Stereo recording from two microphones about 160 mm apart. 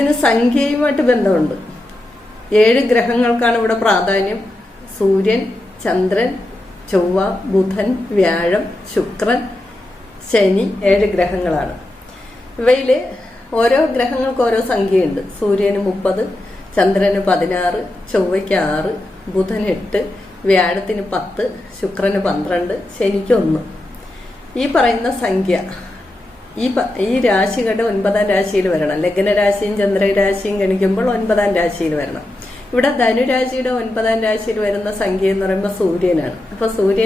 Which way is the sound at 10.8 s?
5° left (ahead or behind).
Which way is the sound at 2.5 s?
5° left (ahead or behind).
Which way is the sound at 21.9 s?
10° left (ahead or behind).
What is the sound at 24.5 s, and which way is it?
A woman's voice, 5° left (ahead or behind).